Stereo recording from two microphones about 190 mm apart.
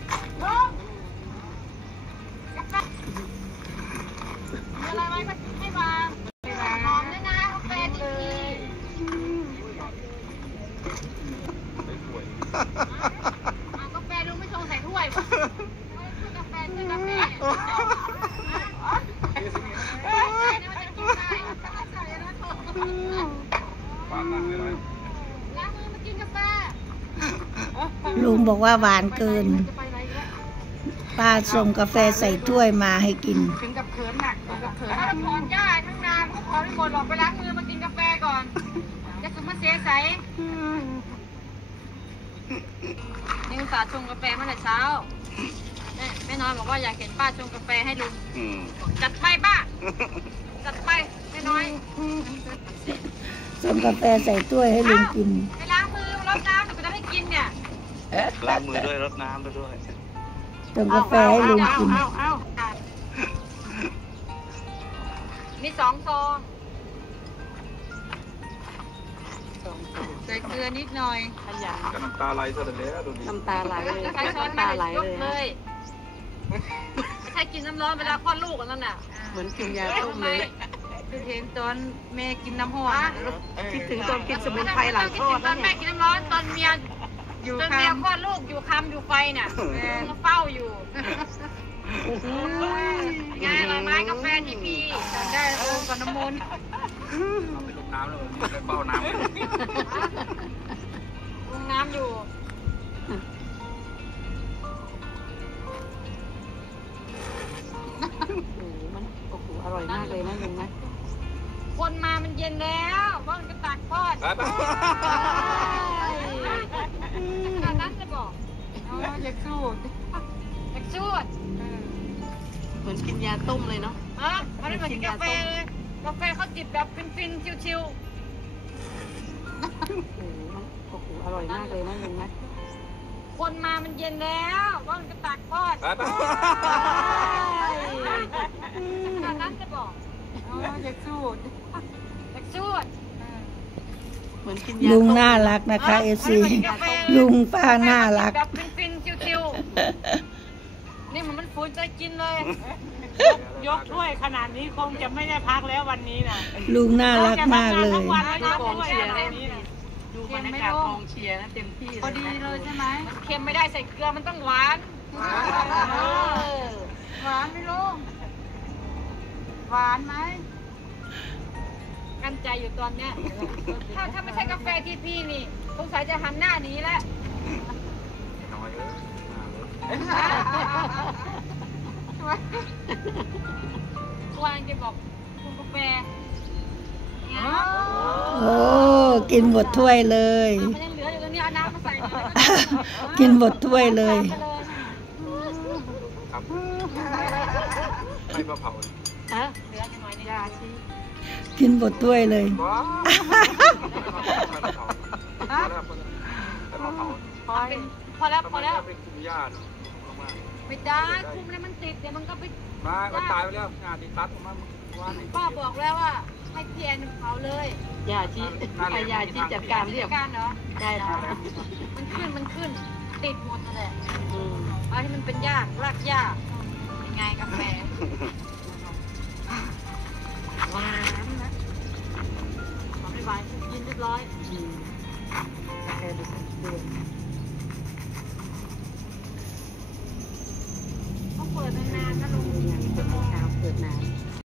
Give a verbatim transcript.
อะไรไว้ให้วางหอมด้วยนะกาแฟดีกาแฟลุงไม่ชงใส่ถ้วยป่ะกาแฟซื้อกาแฟลุงบอกว่าหวานเกินป้าส่งกาแฟใส่ถ้วยมาให้กินถึงกับเขินหนักถึงกับเขินถ้าถอนหญ้าทั้งนาก็ขอไม่หมดหรอกไปล้างมือมากินกาแฟก่อนจะสุมาเสียใสนี่อุตส่าห์ชงกาแฟมาแต่เช้าแม่น้อยบอกว่าอยากเห็นป้าชงกาแฟให้ลุงจัดไปป้าจัดไปแม่น้อยชงกาแฟใส่ถ้วยให้ลุงกินไปล้างมือรดน้ำถึงจะได้กินเนี่ยล้างมือด้วยรดน้ำไปด้วยชงกาแฟให้ลุงกินมีสองซองใส่เกลือนิดหน่อยขยันน้ำตาไหลซะแล้วดูดิน้ำตาไหลเลยใช้ช้อนน้ำตาไหลเลยไม่ใช่กินน้ำร้อนเวลาคลอดลูกกันนั่นน่ะเหมือนกินยาต้มเลยเห็นตอนแม่กินน้ำร้อนคิดถึงตอนกินสมุนไพรหลังคลอดตอนแม่กินน้ำร้อนตอนเมียอยู่ตอนเมียคลอดลูกอยู่คำอยู่ไฟน่ะมาเฝ้าอยู่งานอะไรไม้กาแฟที่มีได้โอ้กับน้ำมันเอาไปลงน้ำเลยไปเฝ้าน้ำลงน้ำอยู่มันโอ้โหอร่อยมากเลยนะลุงนะคนมามันเย็นแล้วบ้านก็ตักทอดขนาดนั้นจะบอกอยากสู้อยากสู้เหมือนกินยาต้มเลยเนาะฮะมันไม่เหมือนกินกาแฟเลยกาแฟเขาจิบแบบฟินๆชิวๆโอ้โหอร่อยมากเลยนะลุงนะคนมามันเย็นแล้วบ้านก็ตักทอดขนาดนั้นจะบอกอยากสู้อยากสู้ลุงน่ารักนะคะเอฟซีลุงป้าน่ารักแบบฟินๆชิวๆนี่มันมันฟูจะกินเลยยกถ้วยขนาดนี้คงจะไม่ได้พักแล้ววันนี้นะลุงน่ารักมากเลยกองเชียร์ดูบรรยากาศกองเชียร์นะเต็มที่พอดีเลยใช่ไหมเค็มไม่ได้ใส่เกลือมันต้องหวานหวานไหมลุงหวานไหมกั้นใจอยู่ตอนเนี้ยถ้าถ้าไม่ใช่กาแฟที่พี่นี่สงสัยจะหันหน้าหนีแล้ววางจะบอกคุณกาแฟโอ้กินหมดถ้วยเลยมันยังเหลืออยู่ตรงนี้เอาน้ำมาใส่เลยกินหมดถ้วยเลยครับไม่เผาฮะเหลือหน่อยนี่ยาชีกินหมดถ้วยเลยพอแล้วพอแล้วไม่ได้คุมแล้วมันติดเดี๋ยวมันก็ไปมาตายไปแล้วงานดีตัดออกมาป้าบอกแล้วว่าให้เพียนเขาเลยยาชีให้ยาชีจัดการเรียบการเนาะได้ค่ะมันขึ้นมันขึ้นติดหมดเลยเอาที่มันเป็นหญ้ารากหญ้ายังไงกาแฟหวานนะทำไม่ไหวกินเรียบร้อยกาแฟดูดูเขาเปิดนานๆนะลุงเปิดนานเปิดนาน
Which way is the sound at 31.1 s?
5° left (ahead or behind).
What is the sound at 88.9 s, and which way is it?
Speech, 5° right (ahead or behind).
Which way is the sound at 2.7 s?
Centre (ahead or behind).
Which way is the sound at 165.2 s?
15° left (ahead or behind).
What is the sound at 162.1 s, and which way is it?
Speech, centre (ahead or behind).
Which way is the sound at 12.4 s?
20° left (ahead or behind).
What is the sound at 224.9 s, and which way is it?
Speech, 20° left (ahead or behind).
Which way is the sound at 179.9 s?
15° left (ahead or behind).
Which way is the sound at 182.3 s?
15° left (ahead or behind).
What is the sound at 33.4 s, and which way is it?
Speech, 20° left (ahead or behind).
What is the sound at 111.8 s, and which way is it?
Vehicle, centre (ahead or behind).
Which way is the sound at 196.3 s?
15° left (ahead or behind).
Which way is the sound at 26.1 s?
20° left (ahead or behind).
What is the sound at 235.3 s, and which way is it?
Music, 15° left (ahead or behind).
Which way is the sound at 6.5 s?
20° left (ahead or behind).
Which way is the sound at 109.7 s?
Centre (ahead or behind).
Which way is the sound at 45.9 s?
Centre (ahead or behind).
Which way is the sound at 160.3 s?
Centre (ahead or behind).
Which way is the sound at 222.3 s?
15° left (ahead or behind).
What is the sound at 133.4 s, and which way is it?
Music, 5° right (ahead or behind).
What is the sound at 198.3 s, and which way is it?
Speech, 15° left (ahead or behind).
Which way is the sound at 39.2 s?
20° left (ahead or behind).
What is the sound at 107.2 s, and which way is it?
Music, 5° left (ahead or behind).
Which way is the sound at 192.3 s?
Centre (ahead or behind).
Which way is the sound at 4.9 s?
20° left (ahead or behind).